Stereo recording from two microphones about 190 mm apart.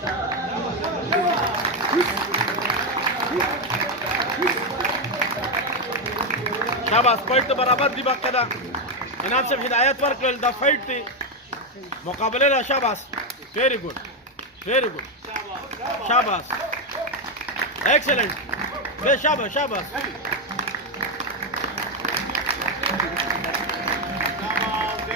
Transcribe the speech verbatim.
शाबाश पॉइंट बराबर दी बाकायदा इनाम से हिदायत वर्क द फाइट थी मुकाबले ला शाबाश वेरी गुड वेरी गुड शाबाश एक्सीलेंट बे शाबाश शाबाश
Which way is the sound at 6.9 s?
35° left (ahead or behind).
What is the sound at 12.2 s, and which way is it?
Speech, 40° left (ahead or behind).